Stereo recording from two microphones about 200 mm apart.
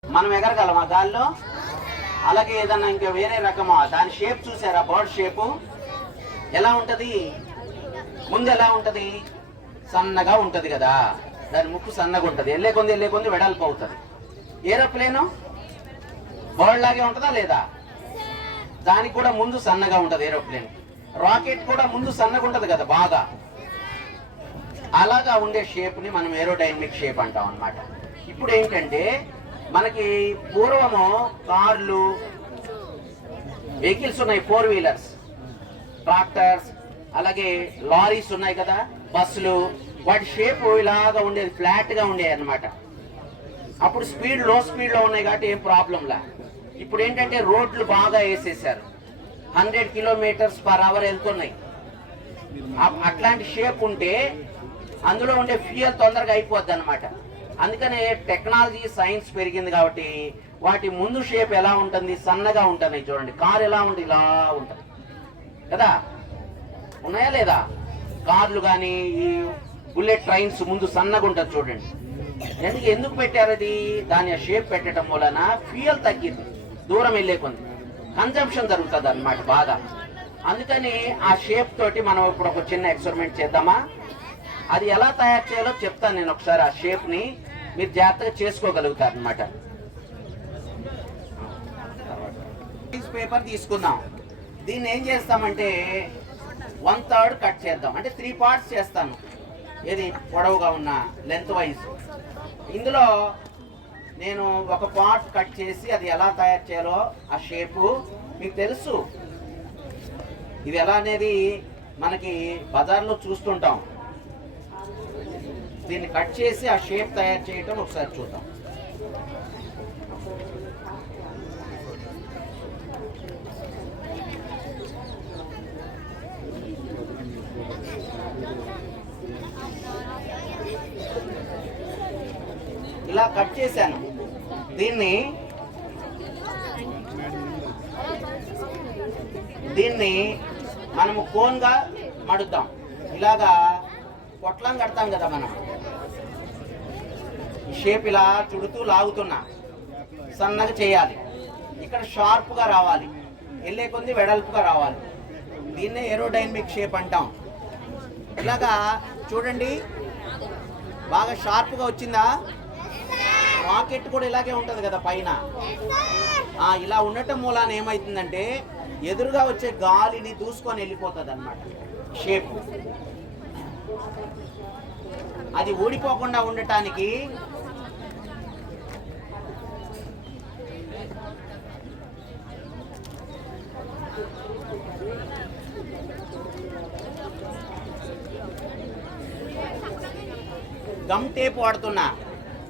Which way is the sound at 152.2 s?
Centre (ahead or behind).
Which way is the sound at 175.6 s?
Centre (ahead or behind).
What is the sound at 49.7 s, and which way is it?
A woman's voice, 45° left (ahead or behind).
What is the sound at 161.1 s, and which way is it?
A man's voice, centre (ahead or behind).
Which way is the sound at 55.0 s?
45° left (ahead or behind).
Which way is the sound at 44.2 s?
40° left (ahead or behind).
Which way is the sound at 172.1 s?
Centre (ahead or behind).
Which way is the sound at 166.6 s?
Centre (ahead or behind).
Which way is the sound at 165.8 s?
35° left (ahead or behind).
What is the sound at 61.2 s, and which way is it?
A woman's voice, 45° left (ahead or behind).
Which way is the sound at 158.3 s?
Centre (ahead or behind).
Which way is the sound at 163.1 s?
40° left (ahead or behind).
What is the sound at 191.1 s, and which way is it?
A woman's voice, centre (ahead or behind).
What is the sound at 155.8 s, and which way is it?
A man's voice, centre (ahead or behind).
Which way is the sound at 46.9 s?
45° left (ahead or behind).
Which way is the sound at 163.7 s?
Centre (ahead or behind).